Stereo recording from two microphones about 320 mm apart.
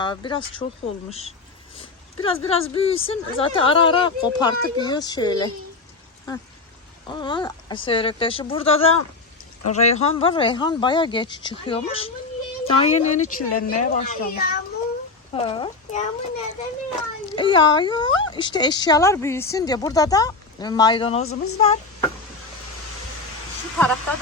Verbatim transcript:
Biraz çok olmuş. Biraz biraz büyüsün. Zaten ara ara kopartıp yiyoruz şöyle. Heh. Seyrekleşi. Burada da reyhan var. Reyhan baya geç çıkıyormuş. Daha yeni yeni çillenmeye başlamış. Ha. Yağmur neden yağıyor? E, yağıyor. İşte eşyalar büyüsün diye. Burada da maydanozumuz var. Şu tarafta da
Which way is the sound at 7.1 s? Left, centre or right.
Centre.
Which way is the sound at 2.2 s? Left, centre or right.
Centre.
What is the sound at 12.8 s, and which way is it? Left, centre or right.
Speech, left.